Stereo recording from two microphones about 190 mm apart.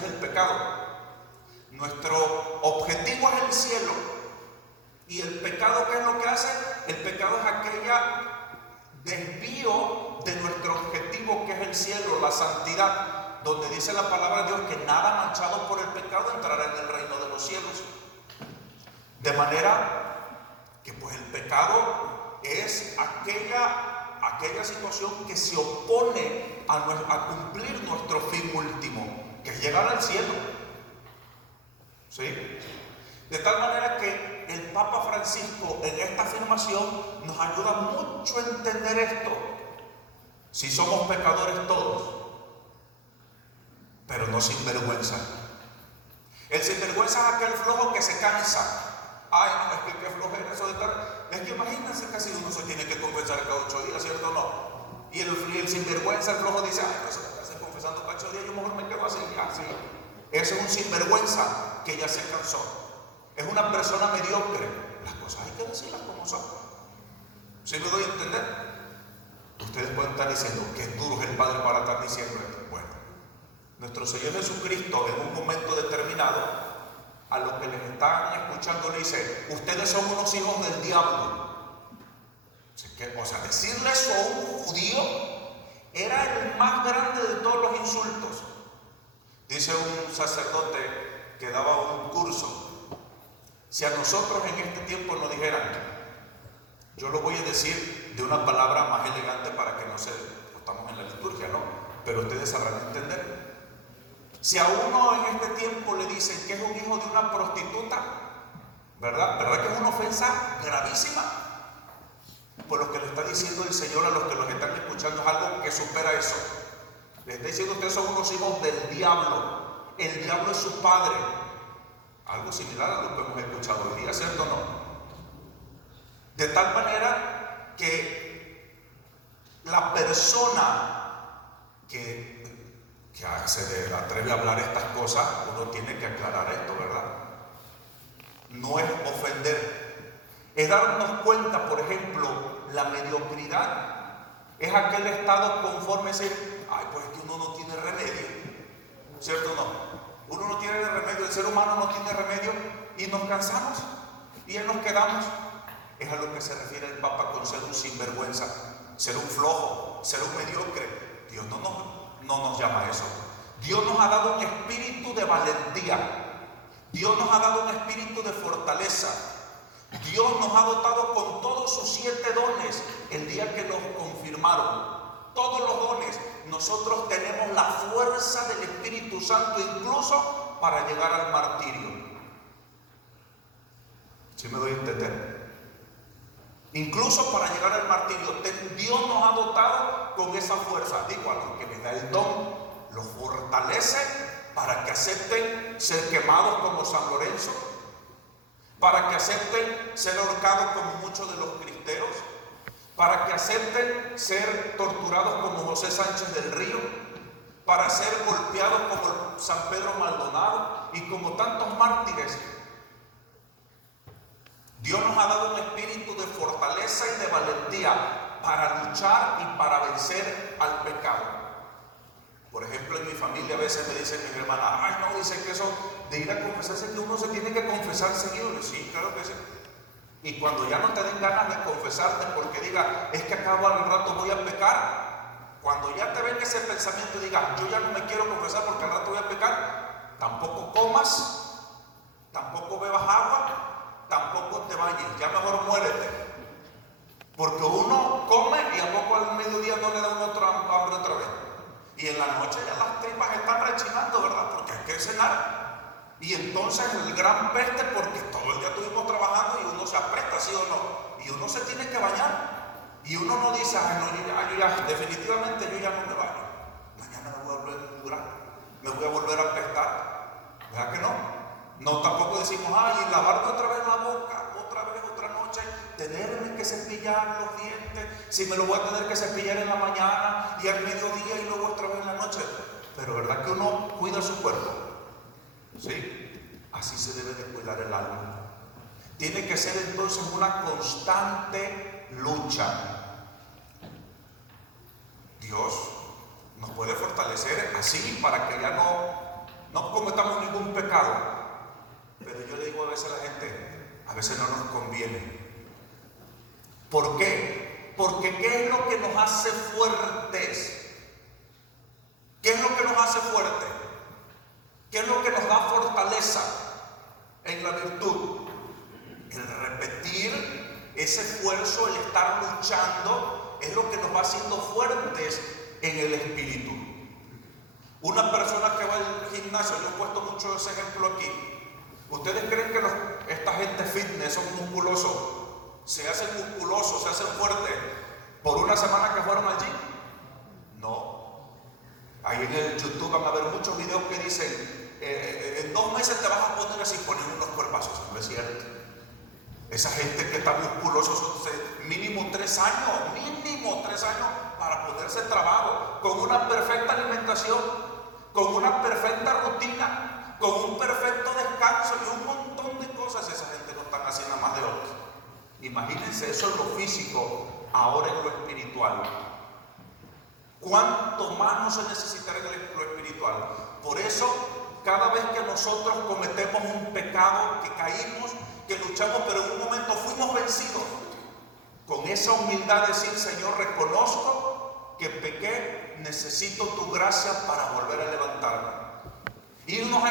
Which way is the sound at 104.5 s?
55° left (ahead or behind).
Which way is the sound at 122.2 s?
60° left (ahead or behind).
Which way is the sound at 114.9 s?
55° left (ahead or behind).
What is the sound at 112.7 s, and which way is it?
A man's voice, 55° left (ahead or behind).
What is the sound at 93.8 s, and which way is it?
A man's voice, 55° left (ahead or behind).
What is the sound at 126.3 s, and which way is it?
A man's voice, 55° left (ahead or behind).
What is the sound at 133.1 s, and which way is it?
A man's voice, 55° left (ahead or behind).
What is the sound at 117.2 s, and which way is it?
A man's voice, 55° left (ahead or behind).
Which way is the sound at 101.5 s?
55° left (ahead or behind).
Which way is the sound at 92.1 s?
55° left (ahead or behind).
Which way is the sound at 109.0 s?
55° left (ahead or behind).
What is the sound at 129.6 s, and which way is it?
A man's voice, 55° left (ahead or behind).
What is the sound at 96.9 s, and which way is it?
A man's voice, 55° left (ahead or behind).